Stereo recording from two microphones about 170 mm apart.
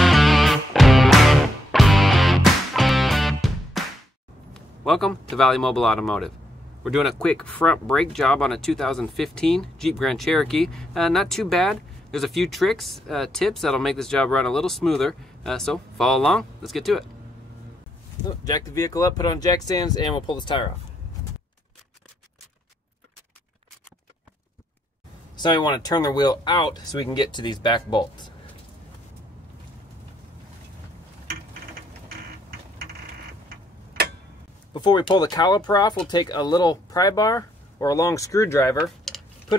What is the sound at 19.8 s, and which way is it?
Speech, 25° left (ahead or behind).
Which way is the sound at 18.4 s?
20° left (ahead or behind).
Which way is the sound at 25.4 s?
25° left (ahead or behind).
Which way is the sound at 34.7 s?
25° left (ahead or behind).